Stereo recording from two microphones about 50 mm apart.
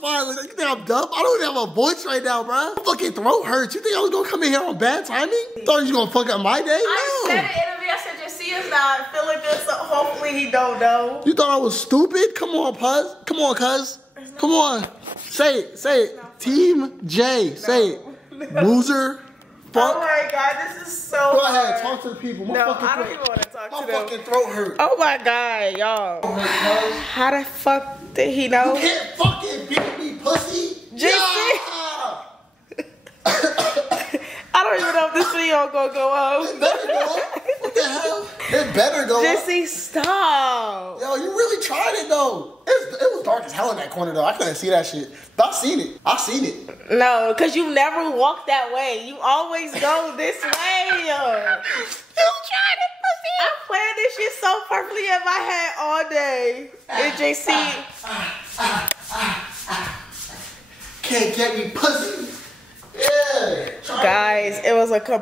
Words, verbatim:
Fine, you think I'm dumb? I don't even have a voice right now, bro. My fucking throat hurts. You think I was gonna come in here on bad timing? Thought you was gonna fuck up my day? No. I said it in the I said your C is not feeling good, so hopefully he don't know. You thought I was stupid? Come on, Puz. Come on, cuz. Come on. Say it. Say it. Team J. No. Say it. No. Loser. Fuck. Oh my god, this is so Go hard. ahead, talk to the people. My no, I don't even want to talk my to them. My fucking throat hurt. Oh my god, y'all. How the fuck did he know? You can't fucking beat me, pussy. J C. Yeah. I don't even know if this video gonna go up. It better go. What the hell? It better go. J C, stop. Yo, you really tried it though. It, it was dark as hell in that corner though. I couldn't see that shit. But I seen it. I seen it. No, because you never walk that way. You always go this way. You tried it, pussy. I planned this shit so perfectly in my head all day. And J C. Ah, ah, ah, ah. Can't get me, pussy. Yeah. Guys, it was a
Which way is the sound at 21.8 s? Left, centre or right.
Right.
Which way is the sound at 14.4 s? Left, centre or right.
Centre.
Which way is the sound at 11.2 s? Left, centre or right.
Centre.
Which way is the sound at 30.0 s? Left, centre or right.
Centre.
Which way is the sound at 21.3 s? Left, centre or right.
Right.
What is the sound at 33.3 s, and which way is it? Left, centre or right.
Speech, centre.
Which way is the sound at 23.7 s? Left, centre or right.
Centre.